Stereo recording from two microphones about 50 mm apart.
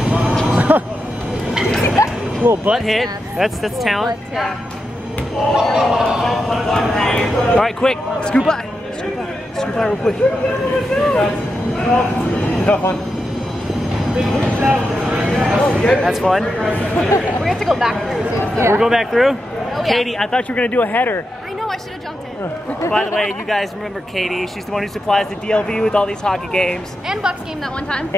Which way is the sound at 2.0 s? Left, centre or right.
Left.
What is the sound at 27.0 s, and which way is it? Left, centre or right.
A woman's voice, centre.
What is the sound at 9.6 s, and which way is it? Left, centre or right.
Speech, centre.